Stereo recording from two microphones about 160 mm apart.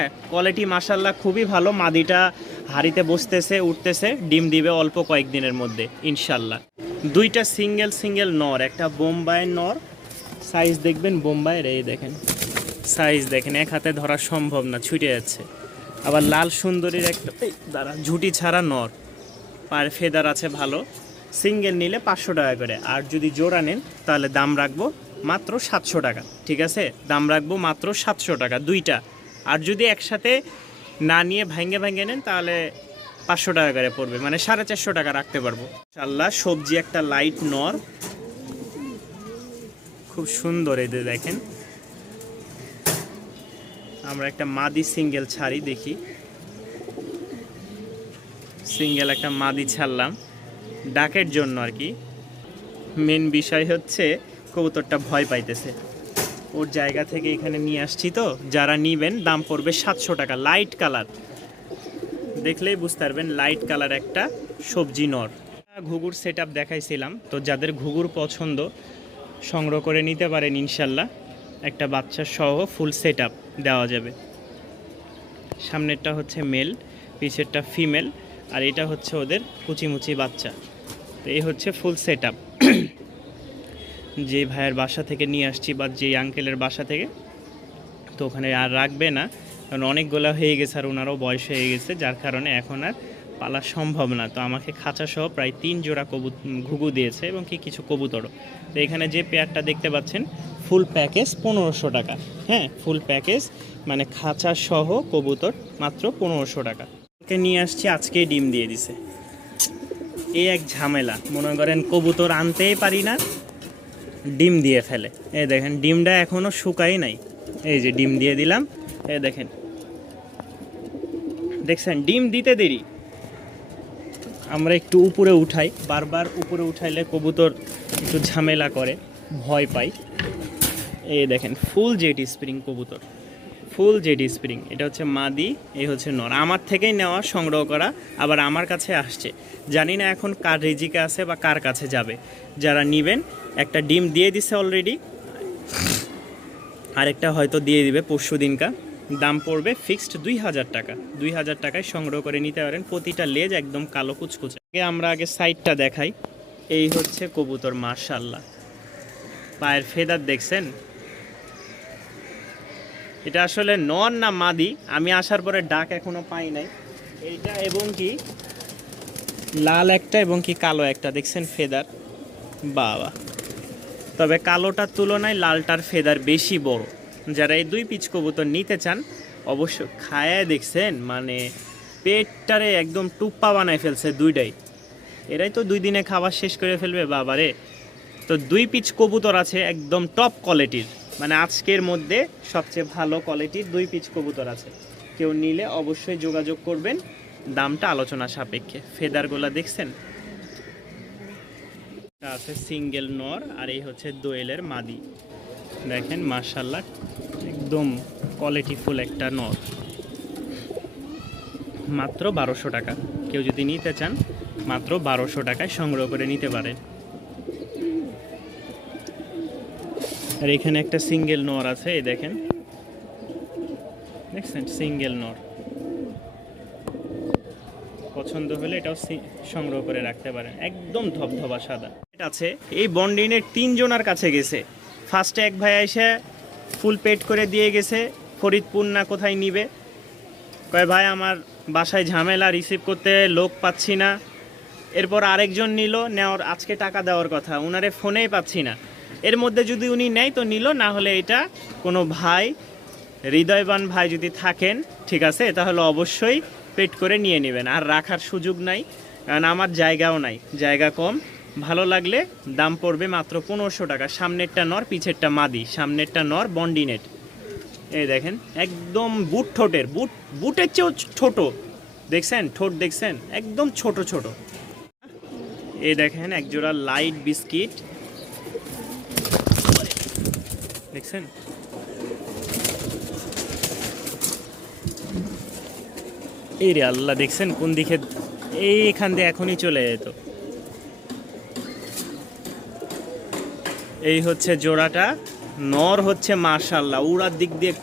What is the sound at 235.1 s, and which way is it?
A man's voice, centre (ahead or behind).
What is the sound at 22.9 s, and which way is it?
Speech, 20° left (ahead or behind).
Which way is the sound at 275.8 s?
Centre (ahead or behind).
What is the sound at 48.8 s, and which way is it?
Speech, centre (ahead or behind).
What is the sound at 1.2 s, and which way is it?
A man's voice, 15° left (ahead or behind).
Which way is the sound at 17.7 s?
20° left (ahead or behind).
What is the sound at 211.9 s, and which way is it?
Speech, 5° right (ahead or behind).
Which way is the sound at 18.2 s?
Centre (ahead or behind).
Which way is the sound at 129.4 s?
25° right (ahead or behind).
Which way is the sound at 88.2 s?
5° right (ahead or behind).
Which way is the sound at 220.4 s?
35° right (ahead or behind).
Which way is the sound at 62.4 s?
10° left (ahead or behind).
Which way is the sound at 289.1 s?
10° right (ahead or behind).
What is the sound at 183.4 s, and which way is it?
Speech, 10° left (ahead or behind).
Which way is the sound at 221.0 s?
10° right (ahead or behind).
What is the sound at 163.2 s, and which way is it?
Speech, centre (ahead or behind).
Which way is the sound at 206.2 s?
5° right (ahead or behind).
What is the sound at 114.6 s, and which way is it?
Speech, 10° right (ahead or behind).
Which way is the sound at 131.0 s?
35° right (ahead or behind).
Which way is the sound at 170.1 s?
15° right (ahead or behind).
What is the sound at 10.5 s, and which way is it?
Speech, 30° left (ahead or behind).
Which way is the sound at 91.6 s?
5° right (ahead or behind).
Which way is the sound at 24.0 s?
5° left (ahead or behind).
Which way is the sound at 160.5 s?
5° right (ahead or behind).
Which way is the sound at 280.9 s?
15° right (ahead or behind).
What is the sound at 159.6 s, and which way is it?
Speech, centre (ahead or behind).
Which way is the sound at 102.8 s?
30° right (ahead or behind).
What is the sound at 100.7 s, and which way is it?
Speech, 30° right (ahead or behind).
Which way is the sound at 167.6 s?
20° right (ahead or behind).